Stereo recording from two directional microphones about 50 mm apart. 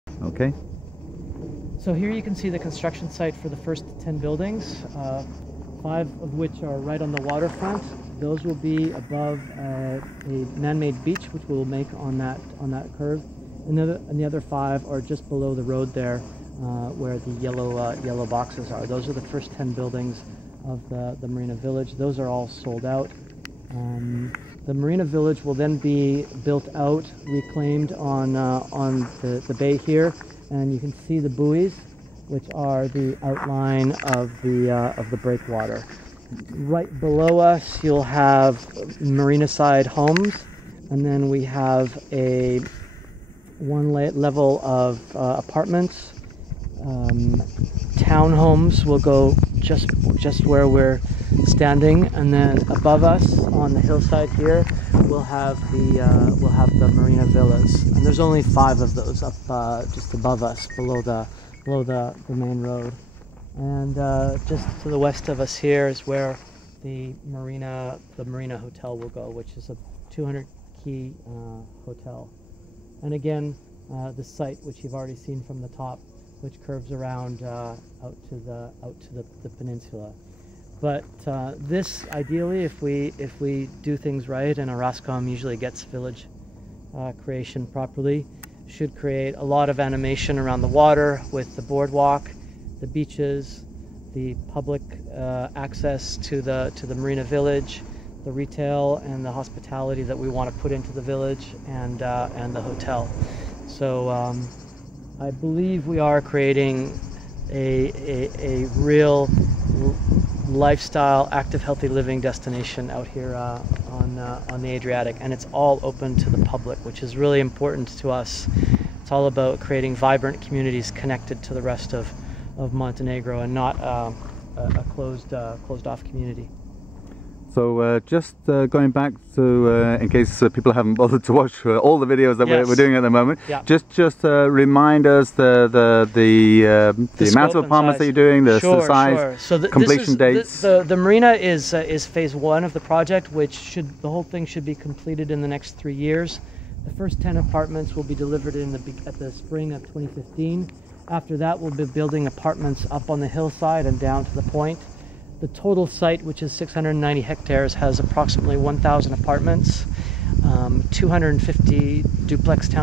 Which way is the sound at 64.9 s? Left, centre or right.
Centre.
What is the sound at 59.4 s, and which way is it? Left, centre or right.
Speech, left.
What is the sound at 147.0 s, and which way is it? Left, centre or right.
Speech, right.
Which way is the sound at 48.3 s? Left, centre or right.
Right.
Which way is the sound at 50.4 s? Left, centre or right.
Right.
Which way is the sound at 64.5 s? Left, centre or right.
Left.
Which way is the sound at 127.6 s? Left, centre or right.
Left.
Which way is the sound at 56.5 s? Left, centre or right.
Left.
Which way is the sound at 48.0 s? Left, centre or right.
Right.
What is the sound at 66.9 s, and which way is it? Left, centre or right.
Speech, centre.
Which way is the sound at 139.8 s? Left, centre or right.
Centre.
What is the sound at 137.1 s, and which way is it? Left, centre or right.
Speech, centre.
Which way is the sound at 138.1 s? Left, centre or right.
Left.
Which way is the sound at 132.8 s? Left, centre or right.
Left.